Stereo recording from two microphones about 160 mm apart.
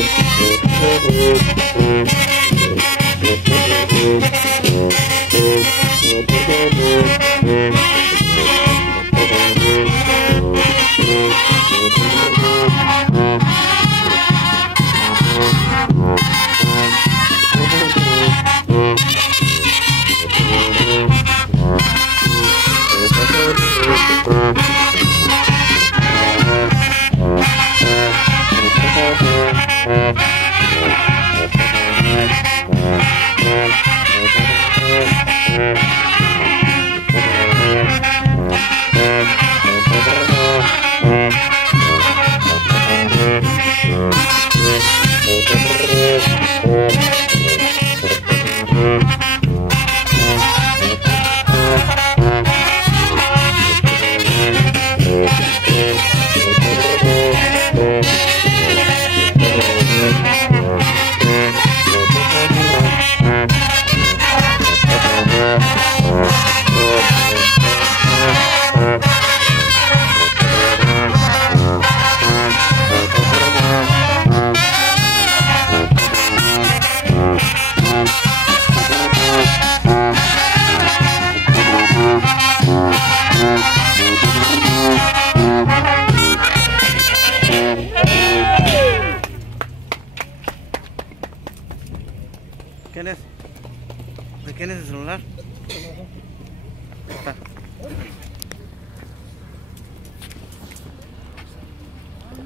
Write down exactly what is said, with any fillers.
¿Quién es? ¿De quién es el celular? Está.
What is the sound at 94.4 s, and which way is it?
Boat, 15° right (ahead or behind).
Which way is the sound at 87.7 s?
45° left (ahead or behind).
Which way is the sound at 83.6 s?
5° left (ahead or behind).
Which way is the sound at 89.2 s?
50° right (ahead or behind).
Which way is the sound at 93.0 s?
20° right (ahead or behind).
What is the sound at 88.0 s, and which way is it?
Music, 30° left (ahead or behind).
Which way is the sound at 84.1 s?
30° left (ahead or behind).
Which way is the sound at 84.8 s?
5° left (ahead or behind).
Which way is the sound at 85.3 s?
20° left (ahead or behind).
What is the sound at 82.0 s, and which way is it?
Music, 20° left (ahead or behind).